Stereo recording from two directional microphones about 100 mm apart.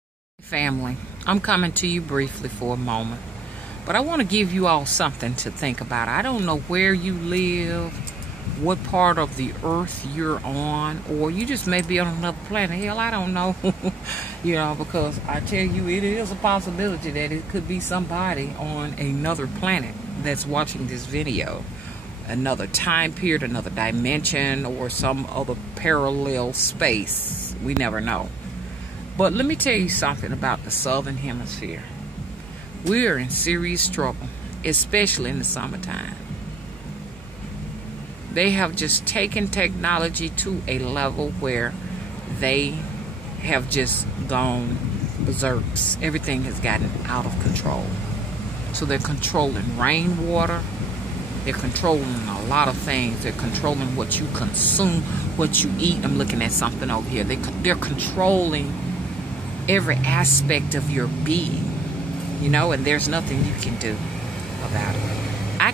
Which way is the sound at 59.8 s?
15° left (ahead or behind).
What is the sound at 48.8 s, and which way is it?
Speech, 15° left (ahead or behind).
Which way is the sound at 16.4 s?
20° left (ahead or behind).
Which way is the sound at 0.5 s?
15° left (ahead or behind).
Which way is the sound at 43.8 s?
15° left (ahead or behind).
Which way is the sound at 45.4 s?
10° left (ahead or behind).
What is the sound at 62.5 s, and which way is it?
Speech, 10° left (ahead or behind).